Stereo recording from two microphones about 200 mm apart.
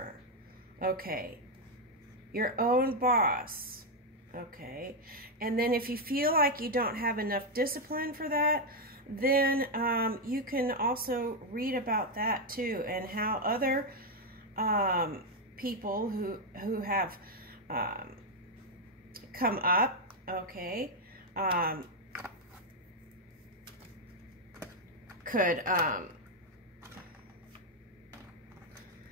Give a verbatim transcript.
Okay. Your own boss. Okay. And then if you feel like you don't have enough discipline for that, then um, you can also read about that too, and how other um, people who, who have um, come up, okay, um, could um,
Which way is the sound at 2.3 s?
45° right (ahead or behind).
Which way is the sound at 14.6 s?
50° right (ahead or behind).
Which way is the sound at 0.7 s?
45° right (ahead or behind).